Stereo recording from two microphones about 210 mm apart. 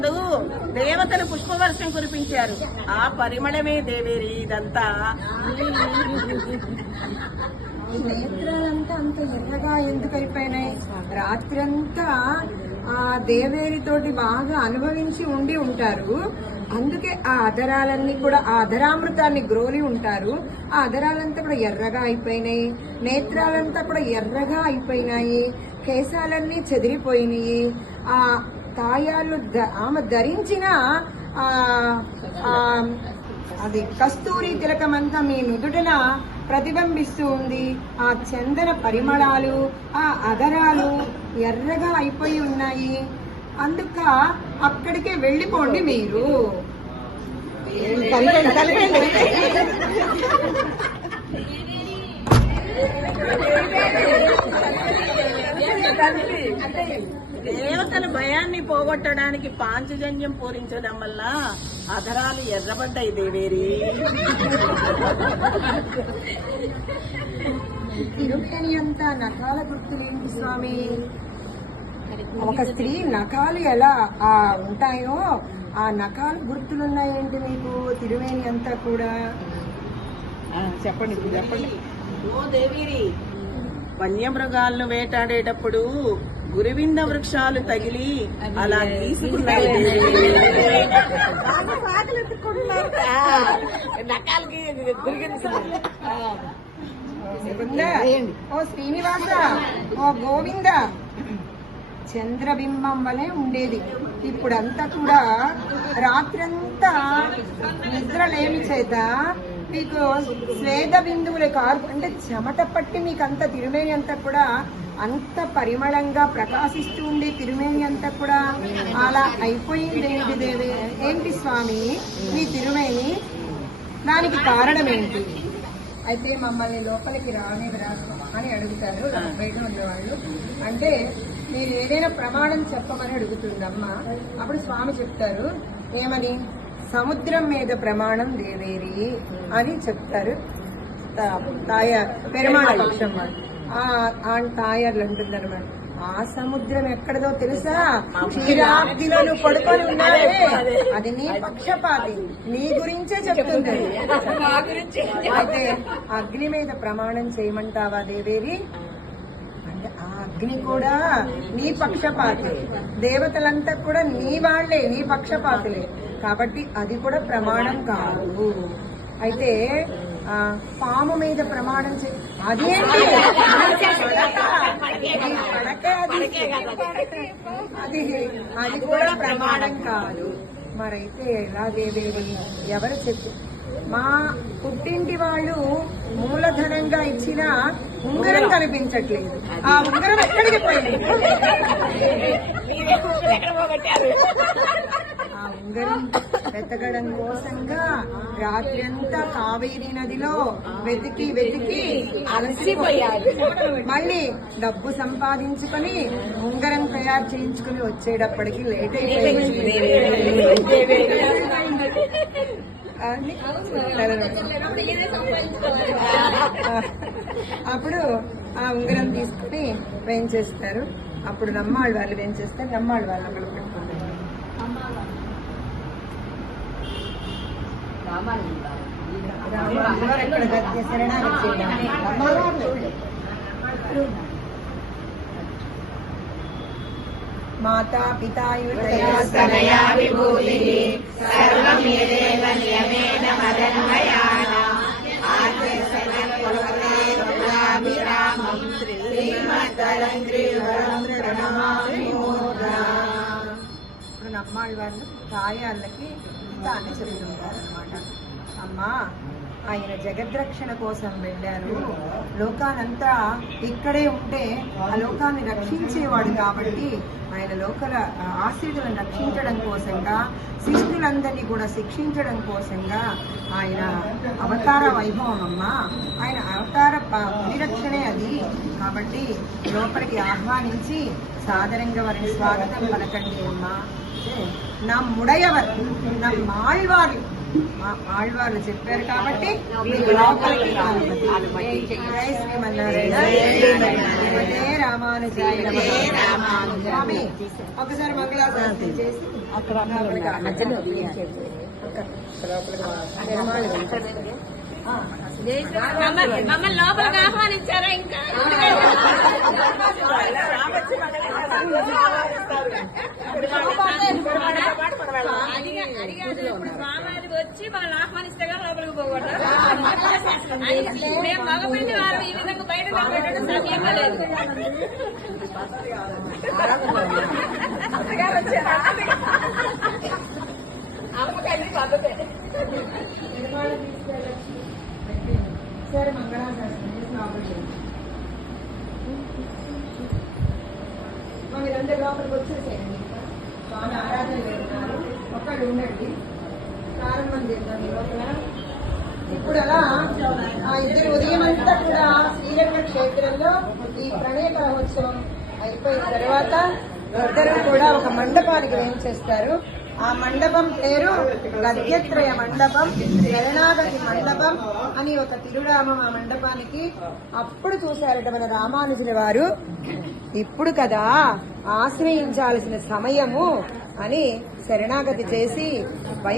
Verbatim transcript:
దేవతలు పుష్పవర్షం కురిపించారు. ఆ పరిమళమే దేవేరి. ఇదంతా నేత్రాలంతా అంత ఎర్రగా ఎందుకు అయిపోయినాయి? రాత్రంతా ఆ దేవేరితోటి బాగా అనుభవించి ఉండి ఉంటారు. అందుకే ఆ అధరాలన్నీ కూడా ఆ అధరామృతాన్ని గ్రోలి ఉంటారు. ఆ అధరాలంతా కూడా ఎర్రగా అయిపోయినాయి. నేత్రాలంతా కూడా ఎర్రగా అయిపోయినాయి. కేశాలన్నీ చెదిరిపోయినాయి. ఆ తాయాళ్ళు ఆమె ధరించిన ఆ అది కస్తూరి తిలకమంతా మీ నుదుటన ప్రతిబింబిస్తూ ఉంది. ఆ చందన పరిమళాలు ఆ అధరాలు ఎర్రగా అయిపోయి ఉన్నాయి. అందుక అక్కడికే వెళ్ళిపోండి మీరు. దేవతల భయాన్ని పోగొట్టడానికి పాంచజన్యం పూరించడం వల్ల అధరాలు ఎర్రబడ్డాయి దేవేరి. తిరుక్కని అంతా నకాల గుర్తులేంటి స్వామి? ఒక స్త్రీ నకాలు ఎలా ఆ ఉంటాయో ఆ నకాలు గుర్తులున్నాయేంటి మీకు తిరువేణి అంతా కూడా? చెప్పండి చెప్పండి. ఓ దేవేరి, వన్యమృగాలను వేటాడేటప్పుడు గురువింద వృక్షాలు తగిలి అలా తీసుకున్నాయి. ఓ శ్రీనివాస, ఓ గోవింద, చంద్రబింబం వలె ఉండేది. ఇప్పుడంతా కూడా రాత్రంతా నిద్రలేమి చేత మీకు స్వేద బిందువులే కారు అంటే చెమట పట్టి మీకు అంత తిరుమేని అంతా కూడా అంత పరిమళంగా ప్రకాశిస్తూ ఉండే తిరుమేని అంతా కూడా అలా అయిపోయింది. ఏంటి దేవి, ఏంటి స్వామి మీ తిరుమేని? దానికి కారణం ఏంటి? అయితే మమ్మల్ని లోపలికి రానివ్వరా అని అడుగుతారు బయట ఉన్నవాళ్ళు. అంటే మీరు ఏదైనా ప్రమాణం చెప్పమని అడుగుతుందమ్మ. అప్పుడు స్వామి చెప్తారు ఏమని? సముద్రం మీద ప్రమాణం దేవేరి అని చెప్తారు తాయ పెరుమాళ పక్షం ఆ తాయర్లు అంటుంది అనమాట. ఆ సముద్రం ఎక్కడదో తెలుసా? క్షీరాబ్దిలో నువ్వు పడుకొని ఉన్నావే, అది నీ పక్షపాతి, నీ గురించే చెప్తుంది. అయితే అగ్ని మీద ప్రమాణం చేయమంటావా దేవేరి? అంటే ఆ అగ్ని కూడా నీ పక్షపాతి, దేవతలంతా కూడా నీ వాళ్లే, నీ పక్షపాతులే, కాబట్టి అది కూడా ప్రమాణం కాదు. అయితే ఆ పాము మీద ప్రమాణం చే అదేంటి? అది అది కూడా ప్రమాణం కాదు. మరైతే ఎలా దేవేరి? ఎవరు చెప్పి? మా పుట్టింటి వాళ్ళు మూలధనంగా ఇచ్చిన ఉంగరం కనిపించట్లేదు. ఆ ఉంగరం ఎక్కడికి పోయింది? వెతకడం కోసంగా రాత్రి అంతా కావేరీ నదిలో వెతికి వెతికి అలసిపోయారు. మళ్ళీ డబ్బు సంపాదించుకొని ఉంగరం తయారు చేయించుకుని వచ్చేటప్పటికి లేట్ అయిపోయింది. అప్పుడు ఆ ఉంగరం తీసుకుని వేయించేస్తారు. అప్పుడు నమ్మాళ్ళు వాళ్ళు వేయించేస్తారు. నమ్మాళ్ళు వాళ్ళు అక్కడ పెట్టుకుంటారు. మాతా పితా యువతయస్తనయా విభూతిః సర్వం యదేవ నియమేన మదన్మయానాం ఆత్మసర్వలోకైర్విరామం శ్రీమద్వరంద్రివరం మూర్ధా. ఇప్పుడు నమ్మాళ్ళ వాళ్ళు తాయాళ్ళకి తానే చెప్తుంటారు అనమాట. అమ్మా, ఆయన జగద్రక్షణ కోసం వెళ్ళారు. లోకానంతా ఇక్కడే ఉంటే ఆ లోకాన్ని రక్షించేవాడు కాబట్టి ఆయన లోకల ఆశ్రితులను రక్షించడం కోసంగా, శిష్యులందరినీ కూడా శిక్షించడం కోసంగా ఆయన అవతార వైభవం అమ్మ. ఆయన అవతార పరిరక్షణే అది. కాబట్టి లోపలికి ఆహ్వానించి సాదరంగా వారిని స్వాగతం పలకండి అమ్మా. నమ్ ముడయవర్ నమ్ ఆళ్వారు ఆళ్వార్లు చెప్పారు కాబట్టి లోపలికి రామానుజాయ స్వామి ఒకసారి మంగళాశాసనం చేసి అక్కడ మమ్మల్ని లోపలికి ఆహ్వానించారా? ఇంకా స్వామి వచ్చి వాళ్ళు ఆహ్వానిస్తే కానీ లోపలికి పోకూడదు. మేము మగపిల్లి వాళ్ళు ఈ విధంగా బయట సమయంగా లేదు. అమ్మకండి పద్ధతే సరే మంగళాశాసనం మీరందరూ లోపలికి వచ్చేసేయండి. స్వామి ఆరాధన చేస్తున్నారు. ఒక్కడు ఉండండి, ప్రారంభం చేద్దాం. ఇప్పుడు అలా ఆ ఇద్దరు ఉదయం అంతా కూడా శ్రీరంగ క్షేత్రంలో ఈ ప్రణయ మహోత్సవం అయిపోయిన తర్వాత ఇద్దరు కూడా ఒక మండపానికి వేయించేస్తారు. ఆ మండపం పేరు గద్యత్రయ మండపం, శరణాగతి మండపం అని ఒక తిరునామం ఆ మండపానికి. అప్పుడు చూశారట మన రామానుజుల వారు, ఇప్పుడు కదా ఆశ్రయించాల్సిన సమయము అని శరణాగతి చేసి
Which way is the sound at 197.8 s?
5° right (ahead or behind).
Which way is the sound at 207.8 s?
5° right (ahead or behind).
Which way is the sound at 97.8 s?
5° right (ahead or behind).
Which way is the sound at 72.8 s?
10° right (ahead or behind).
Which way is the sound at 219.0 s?
10° left (ahead or behind).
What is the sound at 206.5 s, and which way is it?
Speech, 10° right (ahead or behind).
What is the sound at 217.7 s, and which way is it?
A woman's voice, 10° right (ahead or behind).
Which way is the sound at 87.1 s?
5° left (ahead or behind).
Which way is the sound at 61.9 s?
10° right (ahead or behind).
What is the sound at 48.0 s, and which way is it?
Speech, centre (ahead or behind).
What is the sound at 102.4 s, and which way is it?
A woman's voice, centre (ahead or behind).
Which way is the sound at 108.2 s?
Centre (ahead or behind).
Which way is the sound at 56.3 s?
10° left (ahead or behind).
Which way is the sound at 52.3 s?
10° left (ahead or behind).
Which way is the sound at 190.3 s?
5° right (ahead or behind).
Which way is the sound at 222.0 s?
10° left (ahead or behind).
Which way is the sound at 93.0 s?
5° right (ahead or behind).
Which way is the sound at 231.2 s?
Centre (ahead or behind).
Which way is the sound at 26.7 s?
10° left (ahead or behind).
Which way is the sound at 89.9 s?
25° left (ahead or behind).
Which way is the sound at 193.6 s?
10° left (ahead or behind).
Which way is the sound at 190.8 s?
10° left (ahead or behind).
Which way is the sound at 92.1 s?
10° left (ahead or behind).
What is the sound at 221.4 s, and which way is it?
A woman's voice, 10° right (ahead or behind).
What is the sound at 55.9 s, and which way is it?
Chatter, 10° left (ahead or behind).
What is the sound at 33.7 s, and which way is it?
A woman's voice, centre (ahead or behind).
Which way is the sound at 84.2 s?
5° right (ahead or behind).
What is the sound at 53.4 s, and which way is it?
Chatter, 10° left (ahead or behind).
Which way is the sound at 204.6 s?
10° right (ahead or behind).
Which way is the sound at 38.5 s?
Centre (ahead or behind).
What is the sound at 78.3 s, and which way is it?
Speech, centre (ahead or behind).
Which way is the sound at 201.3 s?
10° left (ahead or behind).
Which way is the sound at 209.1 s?
10° left (ahead or behind).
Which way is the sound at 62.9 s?
10° left (ahead or behind).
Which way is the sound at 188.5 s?
10° left (ahead or behind).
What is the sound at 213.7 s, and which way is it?
A woman's voice, 10° left (ahead or behind).